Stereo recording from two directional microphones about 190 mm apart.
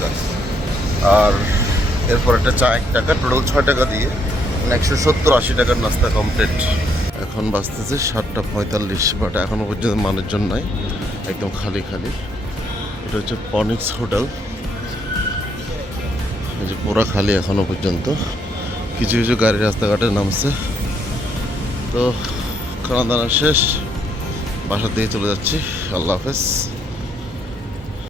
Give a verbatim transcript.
আর এরপর একটা চা এক টাকা, টোটাল ছয় টাকা দিয়ে একশো সত্তর আশি টাকার নাস্তা কমপ্লিট। এখন বাজতেছে সাতটা পঁয়তাল্লিশ, বাট এখনও পর্যন্ত মানুষজন নাই, একদম খালি খালি। এটা হচ্ছে পনিক্স হোটেল, এই যে পুরা খালি এখনও পর্যন্ত। কিছু কিছু গাড়ি রাস্তাঘাটে নামছে। তো খাওয়া দাওয়া শেষ, বাসার দিকে চলে যাচ্ছি। আল্লাহ হাফেজ।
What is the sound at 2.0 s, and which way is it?
Speech, 10° right (ahead or behind).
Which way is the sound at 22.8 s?
10° right (ahead or behind).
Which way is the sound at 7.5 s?
15° right (ahead or behind).